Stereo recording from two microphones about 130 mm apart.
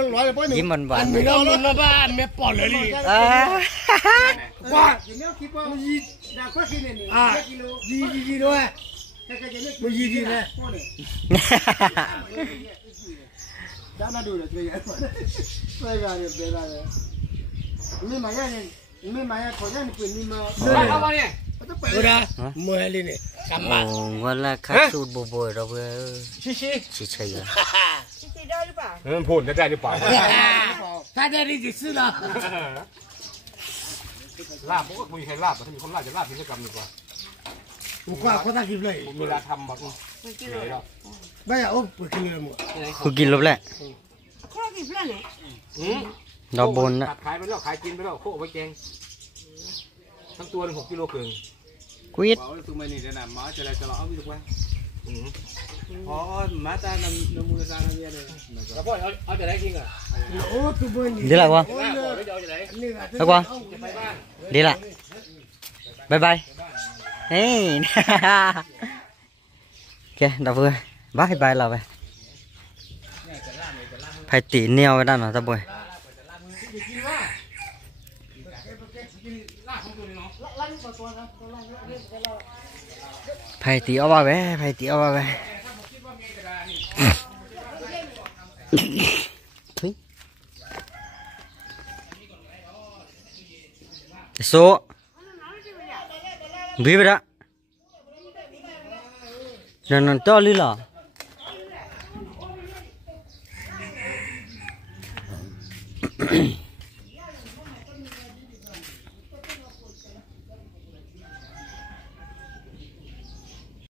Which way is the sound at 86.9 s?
10° left (ahead or behind).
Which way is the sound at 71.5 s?
30° left (ahead or behind).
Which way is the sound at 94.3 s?
5° left (ahead or behind).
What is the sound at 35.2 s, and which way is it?
Speech, 30° left (ahead or behind).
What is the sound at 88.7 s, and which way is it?
Dog, 55° left (ahead or behind).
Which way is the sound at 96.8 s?
5° left (ahead or behind).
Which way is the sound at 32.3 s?
Centre (ahead or behind).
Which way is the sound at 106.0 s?
25° left (ahead or behind).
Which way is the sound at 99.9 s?
25° left (ahead or behind).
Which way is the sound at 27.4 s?
45° left (ahead or behind).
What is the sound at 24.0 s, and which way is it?
Speech, 5° left (ahead or behind).